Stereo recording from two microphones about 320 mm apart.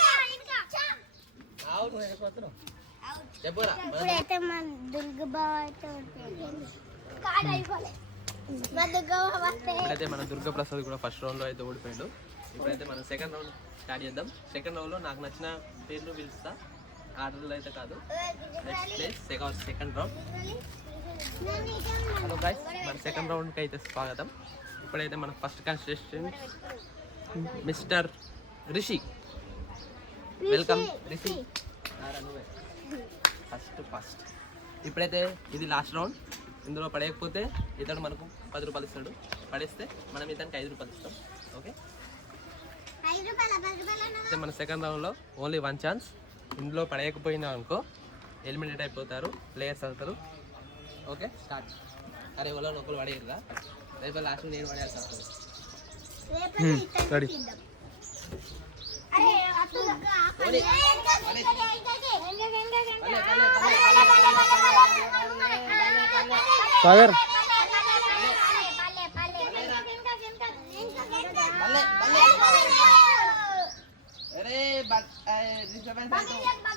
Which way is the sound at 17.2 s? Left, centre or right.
Centre.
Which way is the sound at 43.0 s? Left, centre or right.
Left.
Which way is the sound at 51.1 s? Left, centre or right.
Centre.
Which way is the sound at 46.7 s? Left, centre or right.
Centre.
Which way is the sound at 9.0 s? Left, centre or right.
Centre.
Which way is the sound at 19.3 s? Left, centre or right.
Centre.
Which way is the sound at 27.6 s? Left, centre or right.
Centre.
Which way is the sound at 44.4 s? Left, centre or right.
Centre.